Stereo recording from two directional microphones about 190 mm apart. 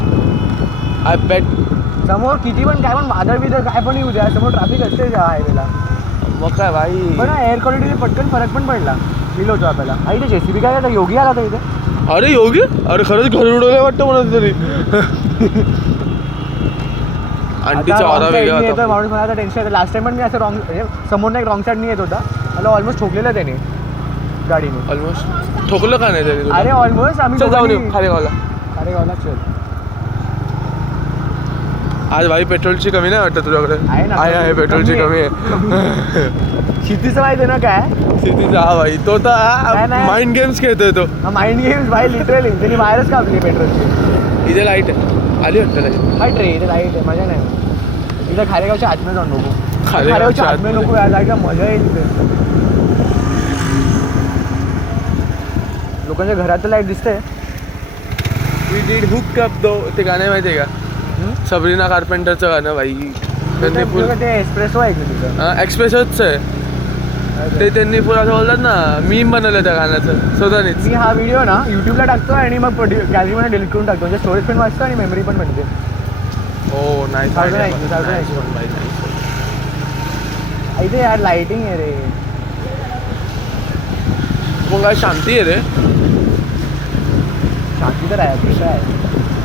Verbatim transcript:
I बेट समोर किती पण काय पण वादळ बिदळ काय पण येऊ द्या, समोर ट्रॅफिक असते त्या हायवेला. मग काय भाई पण एअर क्वालिटीने पटकन फरक पण पडला, फील होतो आपल्याला. आई ते जेसीबी काय करता, योगी आला होता इथे. अरे योगी, अरे खरंच घर उडवलंय वाटतं म्हणत तरी. आंटीचा ऑरा वेगळा होता. माणूस मला टेन्शन. लास्ट टाइम पण मी असं रॉंग म्हणजे समोर एक रॉंग साईडनी येत होता, मला ऑलमोस्ट ठोकलेलं त्याने गाडीने. ऑलमोस्ट ठोकलं का नाही त्याने? अरे ऑलमोस्ट आम्ही जाऊन येऊ खारेगावला. खारेगावला चल. आज भाई पेट्रोलची कमी नाही वाटत तुझ्याकडे? आहे ना, आहे पेट्रोलची कमी आहे. क्षितीचं माहिती आहे ना काय? क्षितीचा हा भाई तो तर माइंड गेम्स खेळतोय तो. माइंड गेम्स भाई लिटरली त्यांनी बाहेरच कापली पेट्रोलची. इथे लाईट आहे, आली वाटतं लाईट. हाईट रे इथे लाईट आहे, मजा नाही. इथं खारेगावच्या आतमध्ये जाऊन नको, खारेगावच्या आतमध्ये नको यार, जायला मजा येईल तिथे. लोकांच्या घरात लाईट दिसते. वी डिड हुक अप दो, ते गाणं माहिती आहे का? सबरीना कार्पेंटरचं गाणं भाई. त्यांनी पुढे ते एक्सप्रेसो आहे का तुझं? एक्सप्रेसोच आहे ते. त्यांनी पुढे असं बोलतात ना, मीम बनवलं त्या गाण्याचं स्वतःनीच. मी हा व्हिडिओ ना यूट्यूबला टाकतो आणि मग गॅलरीमध्ये डिलीट करून टाकतो, म्हणजे स्टोरेज पण वाचतो आणि मेमरी पण बनते. हो नाही इथे यार लाइटिंग आहे रे, मग काय शांती आहे रे. शांती तर आहे, आहे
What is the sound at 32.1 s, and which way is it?
Speech, 35° left (ahead or behind).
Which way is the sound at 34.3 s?
25° left (ahead or behind).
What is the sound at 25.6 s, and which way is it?
Speech, 45° left (ahead or behind).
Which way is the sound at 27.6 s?
30° left (ahead or behind).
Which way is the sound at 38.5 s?
30° left (ahead or behind).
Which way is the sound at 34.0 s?
10° left (ahead or behind).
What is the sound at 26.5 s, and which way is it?
Speech, 10° left (ahead or behind).